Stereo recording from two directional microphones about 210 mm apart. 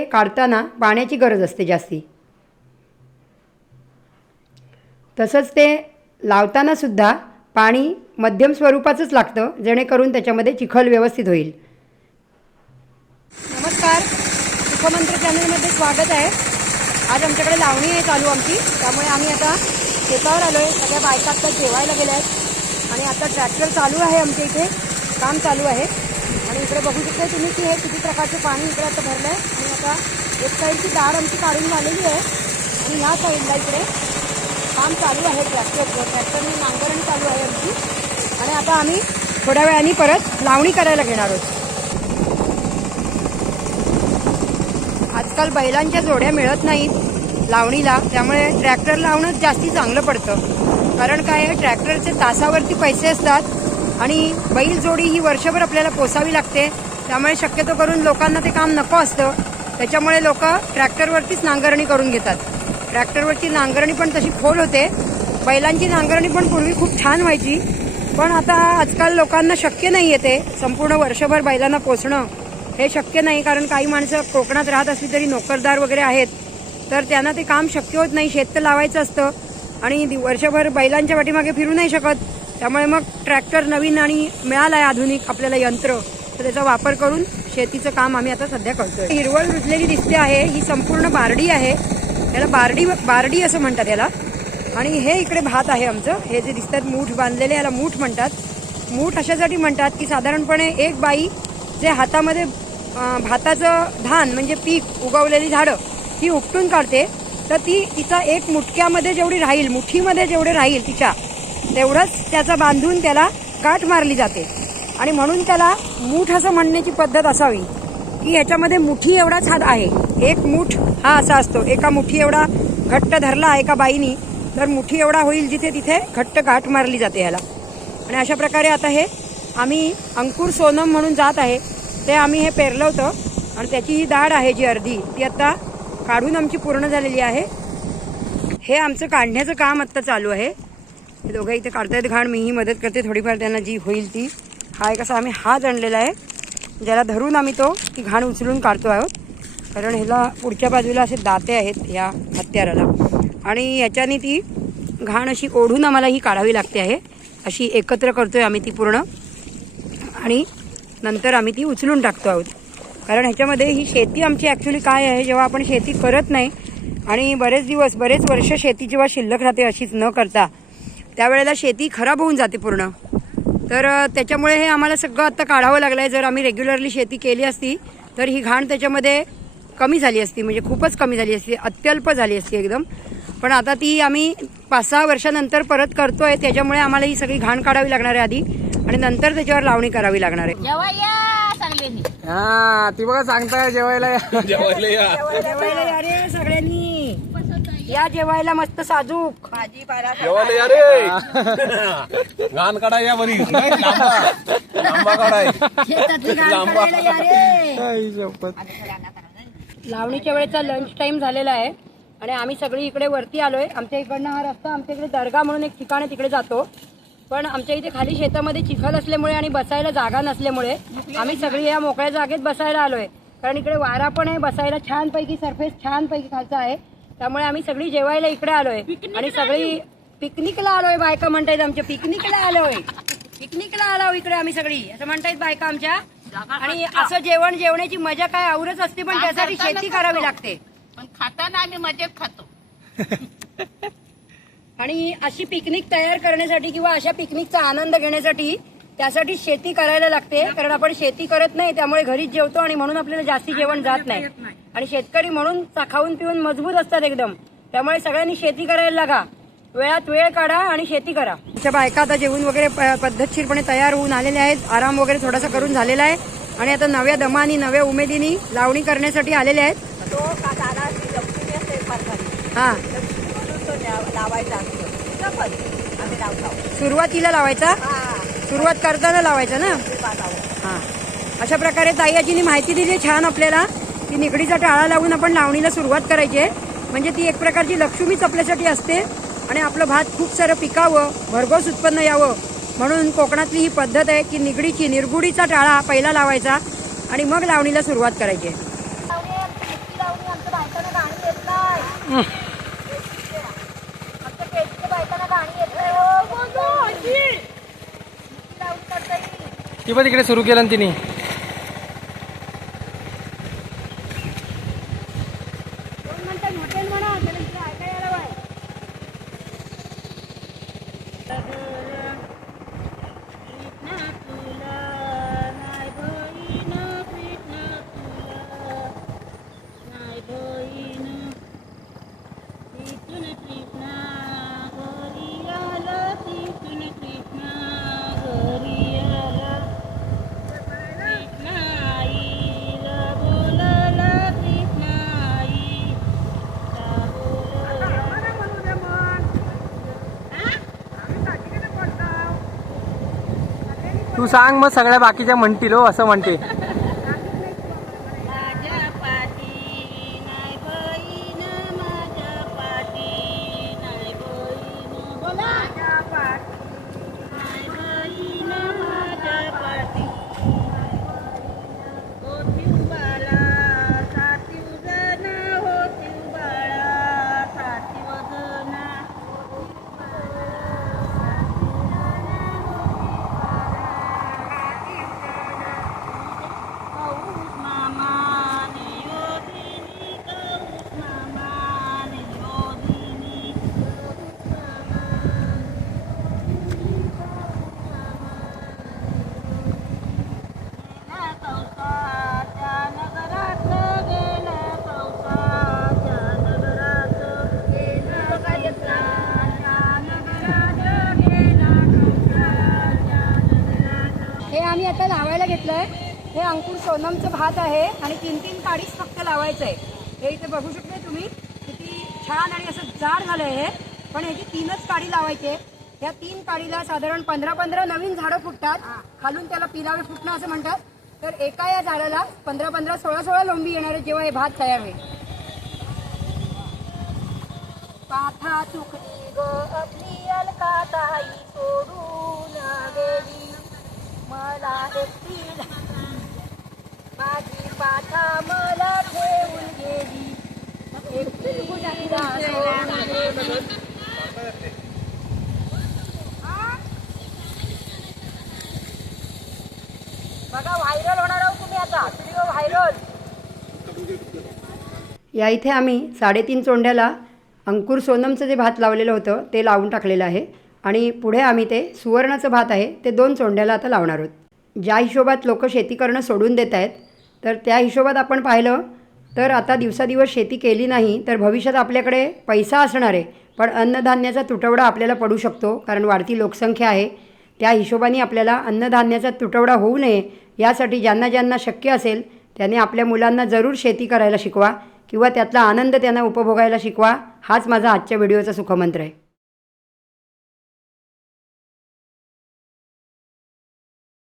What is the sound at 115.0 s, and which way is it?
Speech, 10° left (ahead or behind).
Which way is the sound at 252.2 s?
10° left (ahead or behind).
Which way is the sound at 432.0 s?
15° right (ahead or behind).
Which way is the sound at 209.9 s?
5° left (ahead or behind).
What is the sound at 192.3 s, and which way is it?
Speech, 15° right (ahead or behind).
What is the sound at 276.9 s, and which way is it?
Speech, centre (ahead or behind).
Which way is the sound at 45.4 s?
Centre (ahead or behind).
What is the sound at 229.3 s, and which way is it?
A woman's voice, 5° left (ahead or behind).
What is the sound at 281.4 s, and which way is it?
Speech, centre (ahead or behind).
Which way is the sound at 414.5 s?
15° right (ahead or behind).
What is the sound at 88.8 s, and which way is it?
Speech, 60° right (ahead or behind).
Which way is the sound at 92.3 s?
Centre (ahead or behind).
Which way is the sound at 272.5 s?
Centre (ahead or behind).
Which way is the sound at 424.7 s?
5° right (ahead or behind).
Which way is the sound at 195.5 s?
35° left (ahead or behind).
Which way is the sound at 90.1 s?
Centre (ahead or behind).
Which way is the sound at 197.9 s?
10° left (ahead or behind).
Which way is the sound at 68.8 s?
5° left (ahead or behind).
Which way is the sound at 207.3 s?
20° right (ahead or behind).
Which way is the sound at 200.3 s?
5° right (ahead or behind).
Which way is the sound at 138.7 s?
Centre (ahead or behind).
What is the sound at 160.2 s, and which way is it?
Speech, 5° left (ahead or behind).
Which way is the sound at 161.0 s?
5° left (ahead or behind).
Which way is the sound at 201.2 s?
20° right (ahead or behind).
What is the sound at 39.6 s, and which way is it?
Speech, 5° left (ahead or behind).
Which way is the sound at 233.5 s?
20° left (ahead or behind).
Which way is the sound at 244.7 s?
40° left (ahead or behind).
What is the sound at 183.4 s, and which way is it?
Speech, centre (ahead or behind).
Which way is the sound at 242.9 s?
20° right (ahead or behind).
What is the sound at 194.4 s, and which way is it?
A man's voice, 45° left (ahead or behind).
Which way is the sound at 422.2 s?
10° right (ahead or behind).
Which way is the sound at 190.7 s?
15° left (ahead or behind).